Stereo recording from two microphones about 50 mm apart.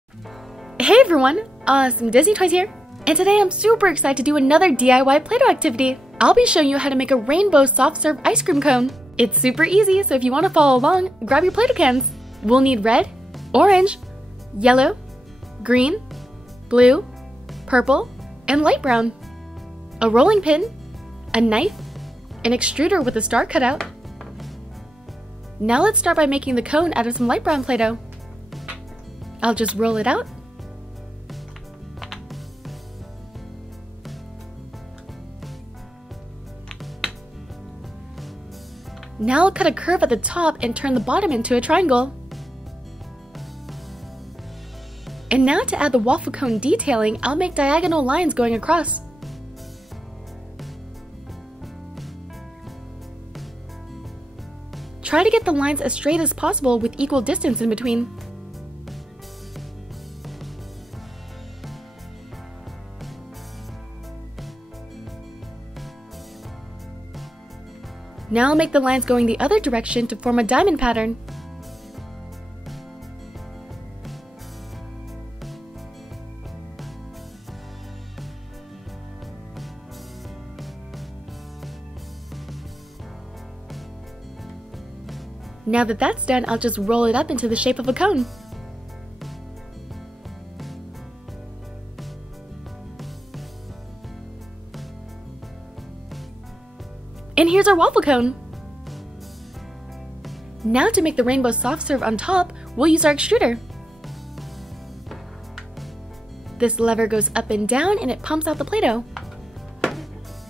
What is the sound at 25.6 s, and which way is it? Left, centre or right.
A woman's voice, right.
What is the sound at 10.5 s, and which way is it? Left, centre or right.
A woman's voice, centre.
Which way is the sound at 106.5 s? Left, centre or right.
Centre.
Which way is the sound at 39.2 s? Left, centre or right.
Right.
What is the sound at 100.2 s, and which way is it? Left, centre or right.
Music, centre.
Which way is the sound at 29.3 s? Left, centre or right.
Right.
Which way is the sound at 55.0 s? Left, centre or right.
Right.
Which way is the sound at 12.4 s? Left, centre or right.
Centre.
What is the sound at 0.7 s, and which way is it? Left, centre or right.
A woman's voice, right.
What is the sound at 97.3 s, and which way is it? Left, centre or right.
A woman's voice, right.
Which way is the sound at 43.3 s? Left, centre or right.
Centre.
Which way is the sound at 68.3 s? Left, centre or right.
Right.